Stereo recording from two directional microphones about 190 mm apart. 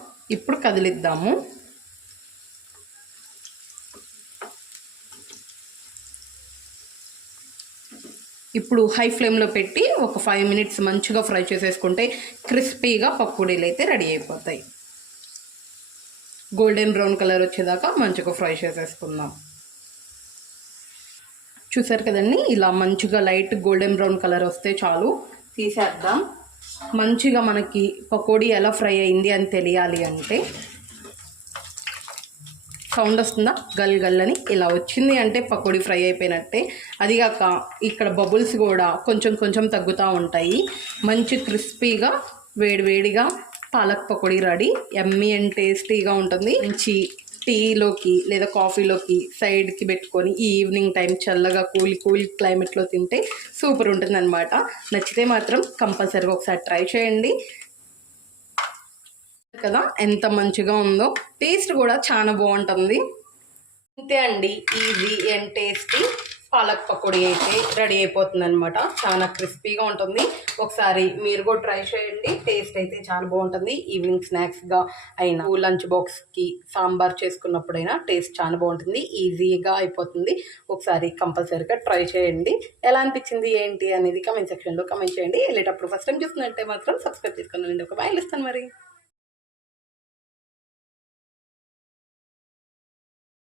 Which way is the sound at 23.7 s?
50° right (ahead or behind).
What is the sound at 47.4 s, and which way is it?
Speech, 55° right (ahead or behind).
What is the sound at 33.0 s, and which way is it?
Speech, 50° right (ahead or behind).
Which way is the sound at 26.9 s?
45° right (ahead or behind).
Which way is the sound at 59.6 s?
50° right (ahead or behind).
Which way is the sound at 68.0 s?
35° right (ahead or behind).